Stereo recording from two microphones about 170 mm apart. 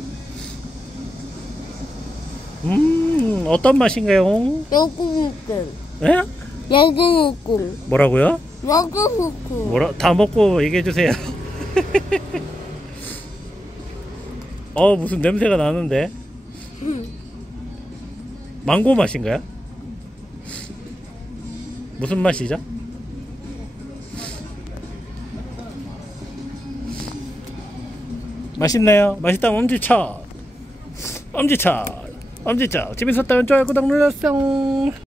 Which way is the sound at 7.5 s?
10° left (ahead or behind).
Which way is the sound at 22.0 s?
5° left (ahead or behind).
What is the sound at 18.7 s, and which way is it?
Speech, 5° left (ahead or behind).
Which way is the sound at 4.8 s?
25° left (ahead or behind).